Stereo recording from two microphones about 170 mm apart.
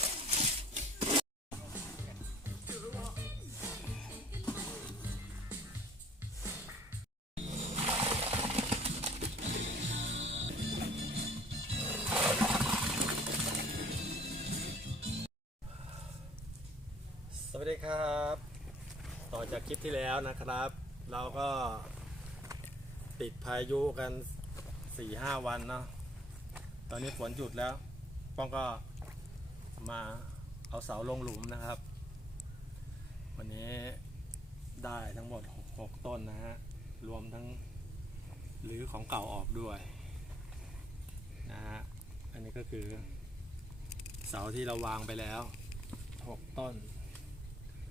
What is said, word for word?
สวัสดีครับต่อจากคลิปที่แล้วนะครับเราก็ติดพายุกัน สี่ห้า วันเนาะตอนนี้ฝนหยุดแล้วป้องก็มาเอาเสาลงหลุมนะครับวันนี้ได้ทั้งหมดหกต้นนะฮะรวมทั้งหรือของเก่าออกด้วยนะฮะอันนี้ก็คือเสาที่เราวางไปแล้วหกต้น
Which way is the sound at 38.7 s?
10° right (ahead or behind).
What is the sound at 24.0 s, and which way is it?
Speech, 5° left (ahead or behind).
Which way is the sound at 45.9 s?
Centre (ahead or behind).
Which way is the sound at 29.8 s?
5° left (ahead or behind).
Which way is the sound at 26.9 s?
Centre (ahead or behind).